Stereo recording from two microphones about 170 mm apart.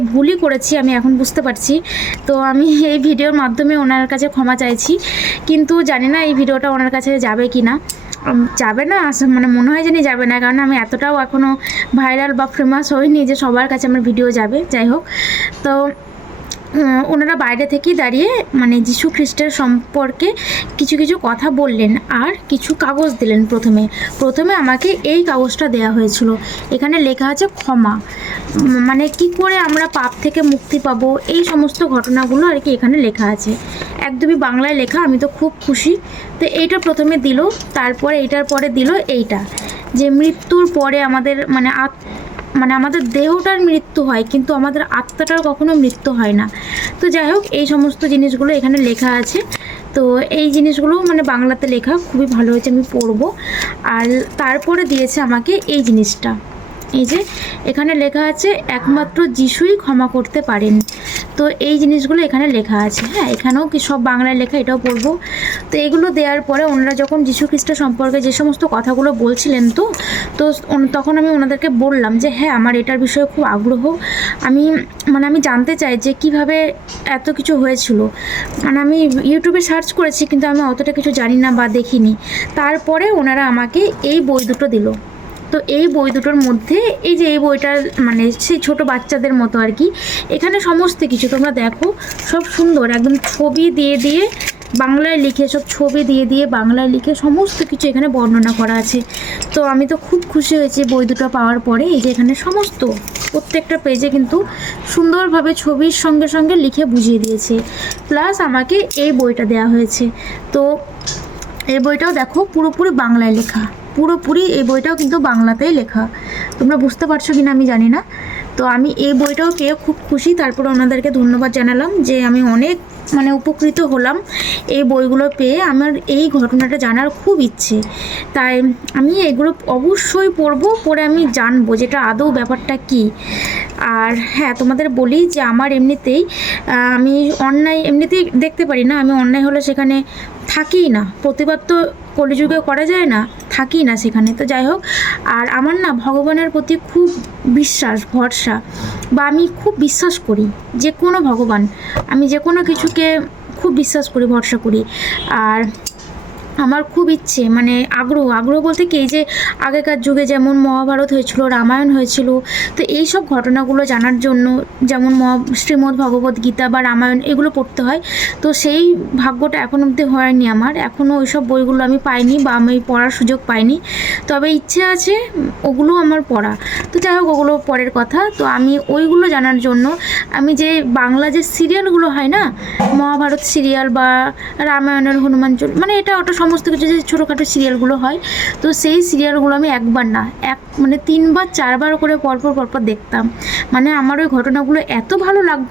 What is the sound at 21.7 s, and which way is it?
Speech, 5° left (ahead or behind).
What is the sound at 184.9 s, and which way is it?
A woman's voice, 15° left (ahead or behind).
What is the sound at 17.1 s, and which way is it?
A woman's voice, 10° left (ahead or behind).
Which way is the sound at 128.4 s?
10° left (ahead or behind).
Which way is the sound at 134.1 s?
10° left (ahead or behind).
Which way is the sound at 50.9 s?
10° left (ahead or behind).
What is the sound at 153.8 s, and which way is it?
A woman's voice, 10° left (ahead or behind).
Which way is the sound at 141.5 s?
5° left (ahead or behind).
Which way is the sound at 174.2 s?
15° left (ahead or behind).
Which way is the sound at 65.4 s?
15° left (ahead or behind).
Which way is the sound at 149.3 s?
15° left (ahead or behind).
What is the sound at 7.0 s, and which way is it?
A woman's voice, 15° left (ahead or behind).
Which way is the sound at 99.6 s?
5° left (ahead or behind).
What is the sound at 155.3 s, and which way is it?
A woman's voice, 5° left (ahead or behind).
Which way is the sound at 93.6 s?
5° left (ahead or behind).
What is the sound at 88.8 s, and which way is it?
Speech, 5° left (ahead or behind).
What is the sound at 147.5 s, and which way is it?
Speech, 15° left (ahead or behind).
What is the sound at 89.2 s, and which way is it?
Speech, 15° left (ahead or behind).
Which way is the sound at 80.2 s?
15° left (ahead or behind).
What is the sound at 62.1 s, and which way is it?
A woman's voice, 10° left (ahead or behind).